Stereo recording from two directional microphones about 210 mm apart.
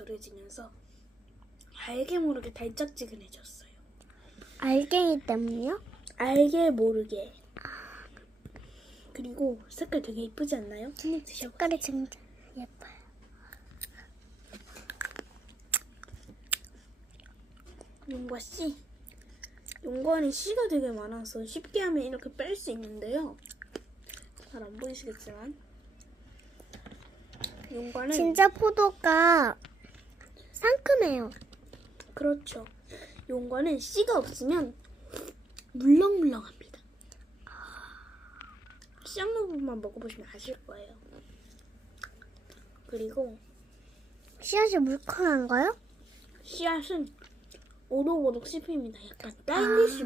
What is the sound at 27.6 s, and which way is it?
A child's voice, 15° right (ahead or behind).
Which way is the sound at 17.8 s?
Centre (ahead or behind).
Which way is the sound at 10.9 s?
15° right (ahead or behind).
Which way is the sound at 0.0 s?
Centre (ahead or behind).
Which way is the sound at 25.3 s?
Centre (ahead or behind).